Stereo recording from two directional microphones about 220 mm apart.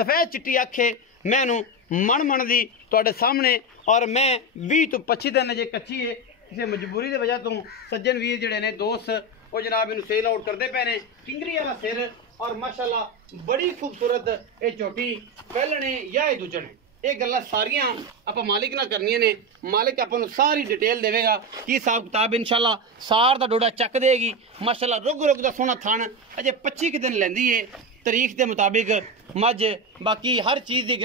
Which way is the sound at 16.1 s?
35° right (ahead or behind).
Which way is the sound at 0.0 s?
40° left (ahead or behind).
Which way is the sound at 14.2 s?
45° right (ahead or behind).